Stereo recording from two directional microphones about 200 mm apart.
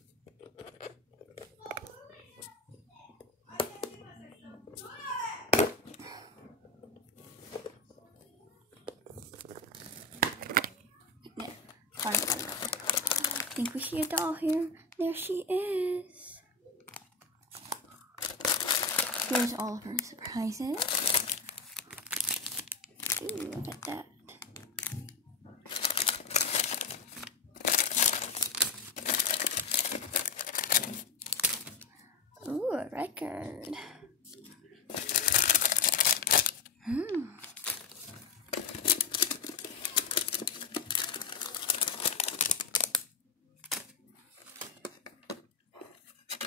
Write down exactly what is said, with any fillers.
I think we see a doll here. There she is. Here's all of her surprises. Ooh, look at that. Ooh, a record. Hmm.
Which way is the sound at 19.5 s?
15° right (ahead or behind).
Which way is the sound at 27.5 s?
35° left (ahead or behind).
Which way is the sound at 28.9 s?
40° left (ahead or behind).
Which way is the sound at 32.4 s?
5° right (ahead or behind).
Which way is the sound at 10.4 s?
45° right (ahead or behind).